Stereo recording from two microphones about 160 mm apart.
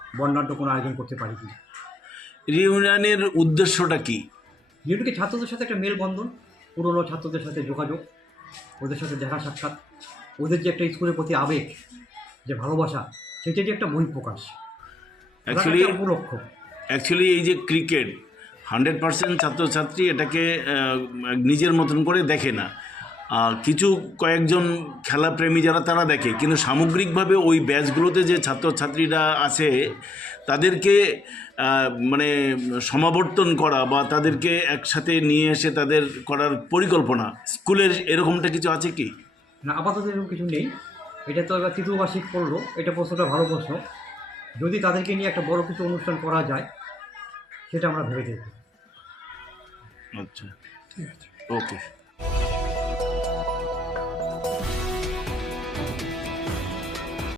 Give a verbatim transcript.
বর্ণাঢ্য কোনো আয়োজন করতে পারি কি। রিউনিয়নের উদ্দেশ্যটা কি? রিউনিয়নকে ছাত্রদের সাথে একটা মেলবন্ধন, পুরনো ছাত্রদের সাথে যোগাযোগ, ওদের সাথে দেখা সাক্ষাৎ, ওদের যে একটা স্কুলের প্রতি আবেগ, যে ভালোবাসা, সেটা যে একটা বহিঃপ্রকাশ। অ্যাকচুয়ালি উপলক্ষ অ্যাকচুয়ালি এই যে ক্রিকেট হান্ড্রেড পার্সেন্ট ছাত্রছাত্রী এটাকে নিজের মতন করে দেখে না, কিছু কয়েকজন খেলাপ্রেমী যারা তারা দেখে, কিন্তু সামগ্রিকভাবে ওই ব্যাচগুলোতে যে ছাত্রছাত্রীরা আছে তাদেরকে মানে সমাবর্তন করা বা তাদেরকে একসাথে নিয়ে এসে তাদের করার পরিকল্পনা স্কুলের এরকমটা কিছু আছে কি না? আপাতত এরকম কিছু নেই। এটা তো এবার তৃতীয় বার্ষিক পড়লো, এটা প্রশ্নটা ভালো প্রশ্ন। যদি তাদেরকে নিয়ে একটা বড় কিছু অনুষ্ঠান করা যায় সেটা আমরা ভেবে দেখব। আচ্ছা, ঠিক আছে, ওকে।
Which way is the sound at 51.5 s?
5° left (ahead or behind).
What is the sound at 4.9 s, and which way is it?
Speech, 35° right (ahead or behind).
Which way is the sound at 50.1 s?
5° left (ahead or behind).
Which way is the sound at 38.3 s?
5° left (ahead or behind).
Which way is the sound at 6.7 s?
Centre (ahead or behind).